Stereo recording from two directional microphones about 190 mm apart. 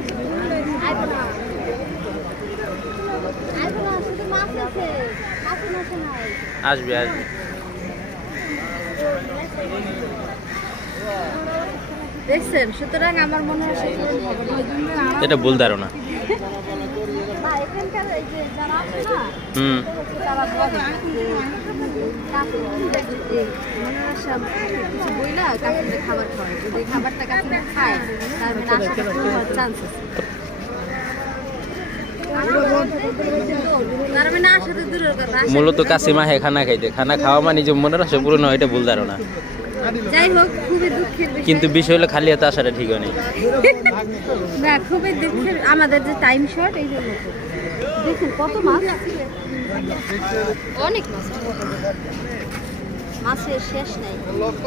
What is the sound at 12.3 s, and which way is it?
Speech, 70° right (ahead or behind).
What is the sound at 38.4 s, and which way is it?
A man's voice, 5° left (ahead or behind).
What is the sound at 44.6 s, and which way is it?
Speech, 65° right (ahead or behind).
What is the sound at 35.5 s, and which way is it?
Speech, centre (ahead or behind).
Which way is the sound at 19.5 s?
5° right (ahead or behind).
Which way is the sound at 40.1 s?
70° right (ahead or behind).